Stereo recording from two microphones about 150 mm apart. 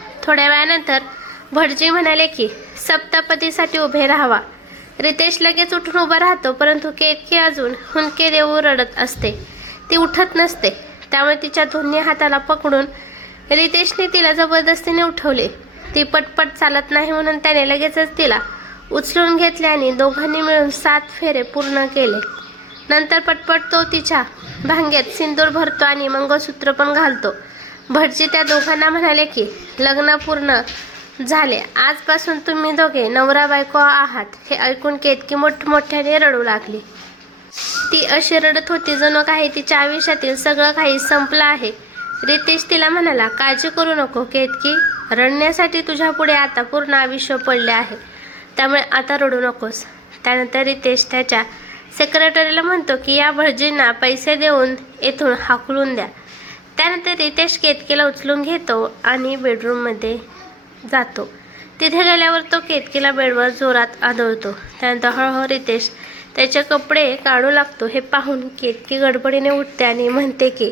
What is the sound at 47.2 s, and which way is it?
A woman's voice, 15° right (ahead or behind).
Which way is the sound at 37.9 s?
15° right (ahead or behind).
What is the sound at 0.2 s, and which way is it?
A woman's voice, 15° right (ahead or behind).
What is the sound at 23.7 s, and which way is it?
A woman's voice, 15° right (ahead or behind).